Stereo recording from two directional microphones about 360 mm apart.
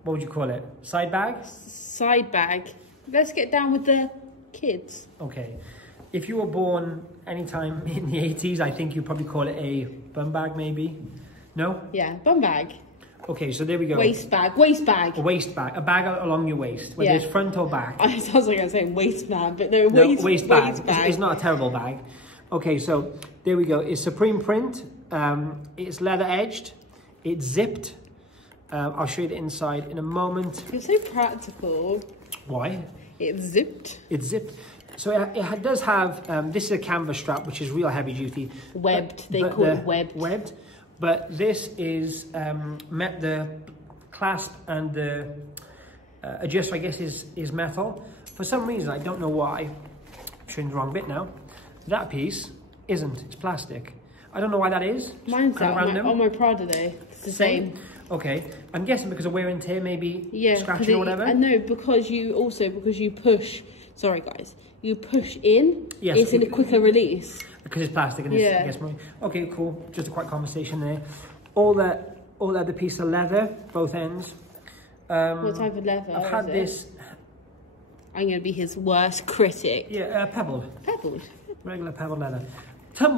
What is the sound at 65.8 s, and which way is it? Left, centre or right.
A man's voice, centre.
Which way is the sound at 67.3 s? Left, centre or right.
Centre.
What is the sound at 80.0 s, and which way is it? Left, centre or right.
A man's voice, centre.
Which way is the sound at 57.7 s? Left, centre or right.
Centre.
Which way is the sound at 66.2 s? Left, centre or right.
Centre.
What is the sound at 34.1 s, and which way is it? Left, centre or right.
A man's voice, centre.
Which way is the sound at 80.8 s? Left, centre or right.
Left.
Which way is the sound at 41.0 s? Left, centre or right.
Centre.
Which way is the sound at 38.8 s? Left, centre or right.
Centre.